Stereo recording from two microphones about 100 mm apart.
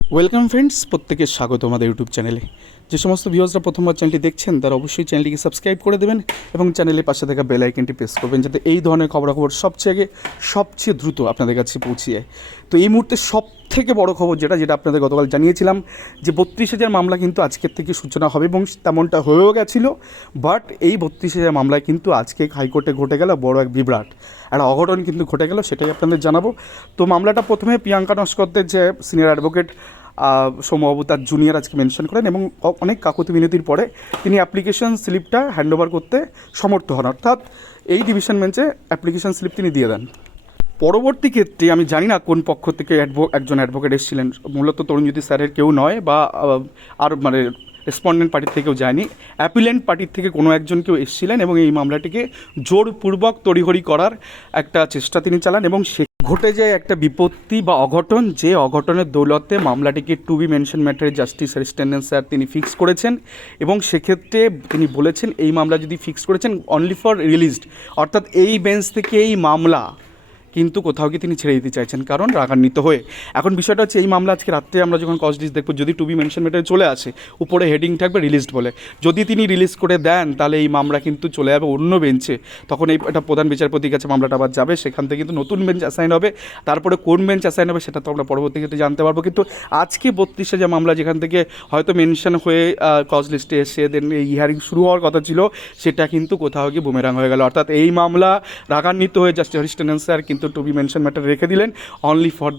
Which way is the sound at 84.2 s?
25° left (ahead or behind).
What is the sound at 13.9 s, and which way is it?
Speech, 30° left (ahead or behind).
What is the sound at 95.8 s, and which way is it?
A man's voice, centre (ahead or behind).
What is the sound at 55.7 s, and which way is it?
Speech, 15° left (ahead or behind).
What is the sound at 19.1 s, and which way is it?
Speech, 45° left (ahead or behind).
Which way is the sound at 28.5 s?
35° left (ahead or behind).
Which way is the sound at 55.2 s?
25° left (ahead or behind).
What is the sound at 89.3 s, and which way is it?
Speech, 25° left (ahead or behind).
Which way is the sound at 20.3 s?
20° left (ahead or behind).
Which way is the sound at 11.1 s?
50° left (ahead or behind).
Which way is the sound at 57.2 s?
15° left (ahead or behind).